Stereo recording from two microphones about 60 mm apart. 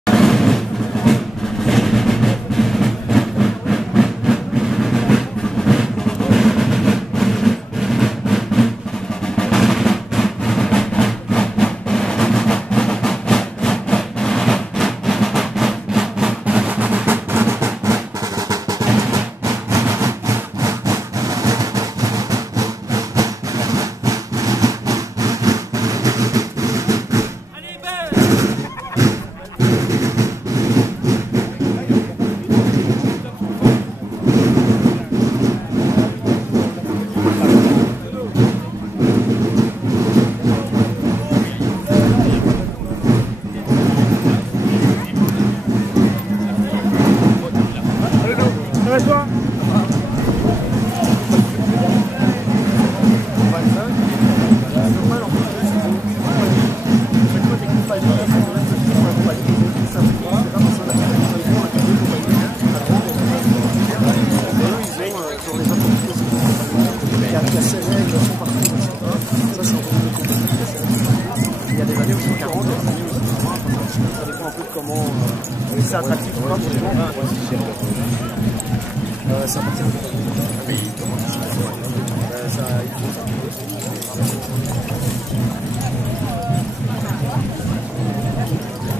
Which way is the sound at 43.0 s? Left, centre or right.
Right.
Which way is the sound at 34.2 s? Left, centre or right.
Right.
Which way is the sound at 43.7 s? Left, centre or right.
Right.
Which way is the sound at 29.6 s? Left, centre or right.
Right.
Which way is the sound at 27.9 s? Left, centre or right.
Right.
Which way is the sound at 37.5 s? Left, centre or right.
Right.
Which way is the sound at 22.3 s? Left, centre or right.
Right.